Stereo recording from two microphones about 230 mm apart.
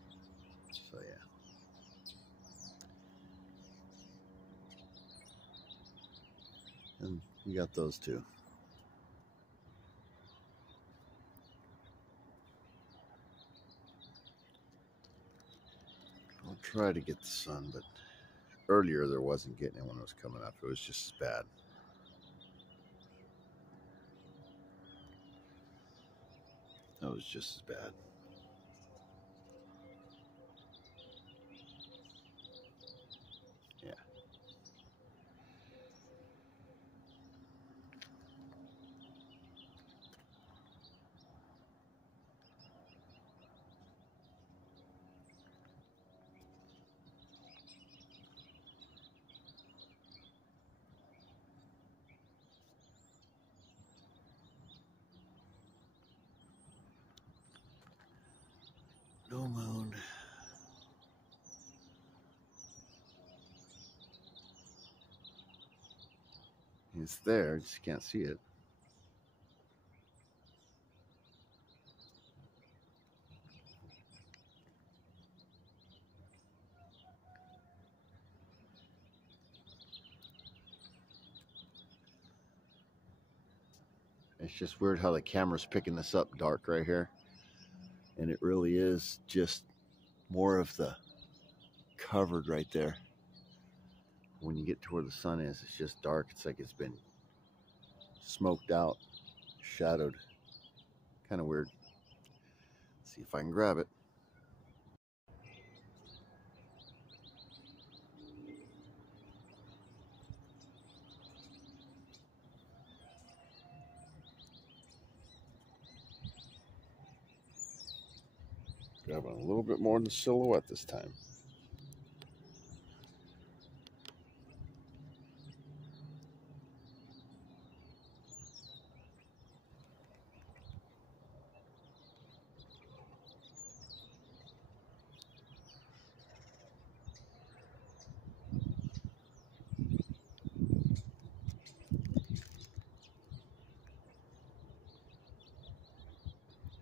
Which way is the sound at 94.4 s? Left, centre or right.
Centre.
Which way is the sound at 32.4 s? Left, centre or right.
Left.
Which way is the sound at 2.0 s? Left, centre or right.
Left.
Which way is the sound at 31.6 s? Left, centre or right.
Left.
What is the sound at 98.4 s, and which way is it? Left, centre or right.
Speech, centre.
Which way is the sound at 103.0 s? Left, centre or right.
Centre.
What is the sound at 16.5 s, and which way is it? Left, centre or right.
Speech, centre.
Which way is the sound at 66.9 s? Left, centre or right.
Centre.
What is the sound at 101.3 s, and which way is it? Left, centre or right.
Speech, centre.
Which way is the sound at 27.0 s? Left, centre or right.
Centre.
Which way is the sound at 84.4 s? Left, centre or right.
Centre.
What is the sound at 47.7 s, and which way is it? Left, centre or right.
Bird, right.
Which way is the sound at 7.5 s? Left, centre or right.
Centre.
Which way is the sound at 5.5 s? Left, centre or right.
Left.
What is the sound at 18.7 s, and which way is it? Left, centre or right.
Speech, centre.